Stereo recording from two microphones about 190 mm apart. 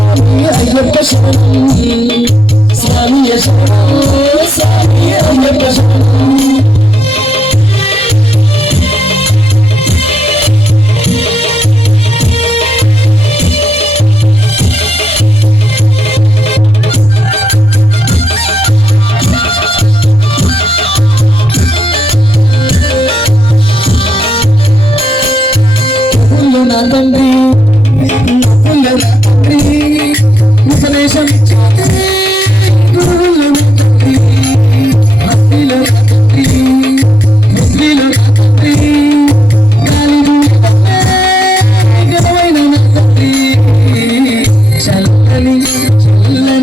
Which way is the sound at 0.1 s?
25° left (ahead or behind).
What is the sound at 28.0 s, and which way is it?
Music, 40° left (ahead or behind).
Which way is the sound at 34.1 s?
65° left (ahead or behind).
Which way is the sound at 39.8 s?
65° left (ahead or behind).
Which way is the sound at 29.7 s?
55° left (ahead or behind).